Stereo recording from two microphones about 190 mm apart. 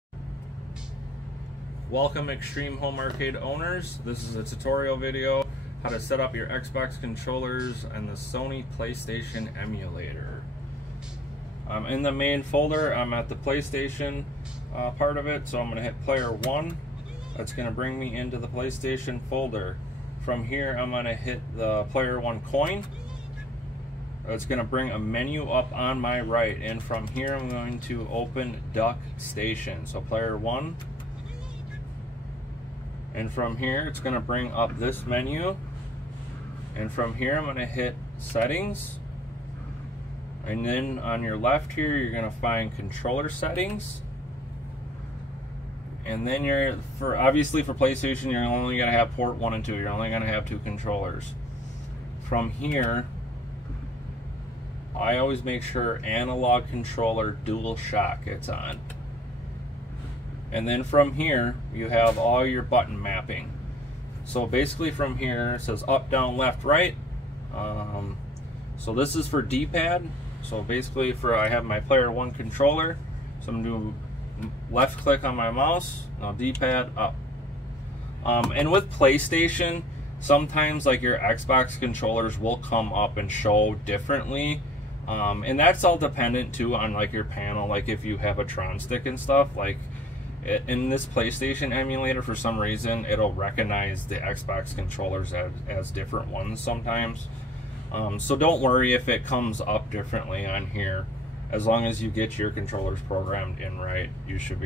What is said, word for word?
Welcome Extreme Home Arcade owners. This is a tutorial video how to set up your Xbox controllers and the Sony PlayStation emulator. Um, in the main folder, I'm at the PlayStation uh, part of it, so I'm going to hit player one. That's going to bring me into the PlayStation folder. From here, I'm going to hit the player one coin. It's going to bring a menu up on my right, and from here I'm going to open Duck Station. So player one. And from here, it's going to bring up this menu. And from here, I'm going to hit Settings. And then on your left here, you're going to find Controller Settings. And then you're, for obviously for PlayStation, you're only going to have port one and two. You're only going to have two controllers. From here, I always make sure Analog Controller Dual Shock it's on. And then from here, you have all your button mapping. So basically from here, it says up, down, left, right. Um, so this is for D-pad. So basically for, I have my player one controller. So I'm going to do left click on my mouse, now D-pad up. Um, and with PlayStation, sometimes like your Xbox controllers will come up and show differently. Um, and that's all dependent too on like your panel, like if you have a Tron stick and stuff. Like in this PlayStation emulator, for some reason, it'll recognize the Xbox controllers as, as different ones sometimes. Um, so don't worry if it comes up differently on here. As long as you get your controllers programmed in right, you should be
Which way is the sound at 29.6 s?
45° left (ahead or behind).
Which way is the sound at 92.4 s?
45° left (ahead or behind).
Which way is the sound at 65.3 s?
35° left (ahead or behind).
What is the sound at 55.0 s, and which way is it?
Speech, 35° left (ahead or behind).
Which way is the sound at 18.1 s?
45° left (ahead or behind).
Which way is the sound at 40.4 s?
10° left (ahead or behind).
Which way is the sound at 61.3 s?
40° left (ahead or behind).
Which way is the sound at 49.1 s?
40° left (ahead or behind).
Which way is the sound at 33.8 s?
40° left (ahead or behind).